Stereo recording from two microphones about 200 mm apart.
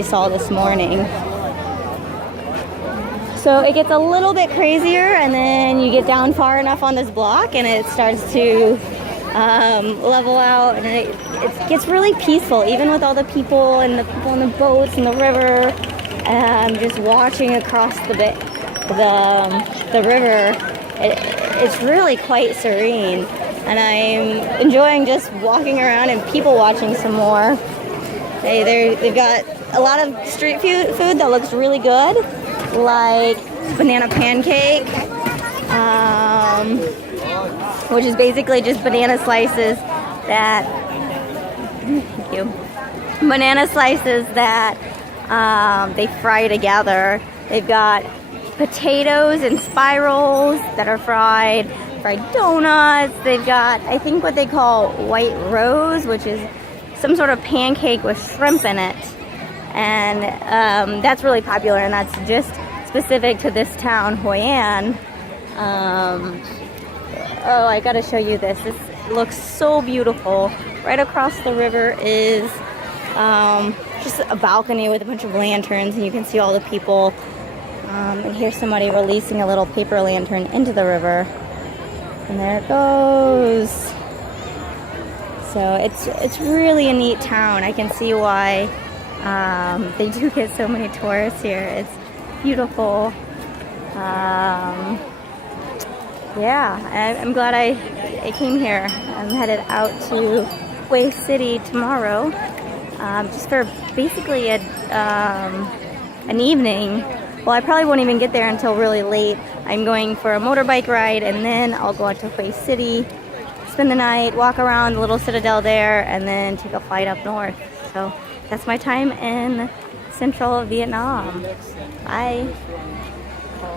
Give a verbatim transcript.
I saw this morning. So it gets a little bit crazier, and then you get down far enough on this block and it starts to um, level out, and it, it gets really peaceful, even with all the people and the people on the boats and the river. Um, just watching across the bit, the um, the river, it, it's really quite serene, and I'm enjoying just walking around and people watching some more. Hey, they they've got a lot of street food food that looks really good, like banana pancake, um, which is basically just banana slices that. Thank you. Banana slices that. Um, they fry together. They've got potatoes and spirals that are fried, fried donuts. They've got, I think, what they call white rose, which is some sort of pancake with shrimp in it. And um, that's really popular, and that's just specific to this town, Hoi An. Um, oh, I gotta show you this. This looks so beautiful. Right across the river is um, just a balcony with a bunch of lanterns, and you can see all the people. Um, and here's somebody releasing a little paper lantern into the river, and there it goes. So it's it's really a neat town. I can see why um, they do get so many tourists here. It's beautiful. Um, yeah, I, I'm glad I, I came here. I'm headed out to Hue City tomorrow. Um, just for basically a, um, an evening. Well, I probably won't even get there until really late. I'm going for a motorbike ride, and then I'll go out to Hue City, spend the night, walk around the little citadel there, and then take a flight up north. So that's my time in central Vietnam. Bye.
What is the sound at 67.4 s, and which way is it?
A woman's voice, 20° left (ahead or behind).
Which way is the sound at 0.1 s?
25° right (ahead or behind).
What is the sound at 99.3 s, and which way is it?
Speech, 10° left (ahead or behind).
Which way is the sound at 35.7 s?
35° right (ahead or behind).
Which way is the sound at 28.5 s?
45° right (ahead or behind).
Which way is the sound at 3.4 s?
20° right (ahead or behind).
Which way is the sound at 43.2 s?
Centre (ahead or behind).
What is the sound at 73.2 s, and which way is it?
Speech, 35° right (ahead or behind).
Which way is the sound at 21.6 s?
45° right (ahead or behind).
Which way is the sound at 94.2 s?
10° left (ahead or behind).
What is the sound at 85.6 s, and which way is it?
Speech, 25° right (ahead or behind).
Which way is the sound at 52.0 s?
20° left (ahead or behind).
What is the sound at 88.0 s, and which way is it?
A woman's voice, 10° right (ahead or behind).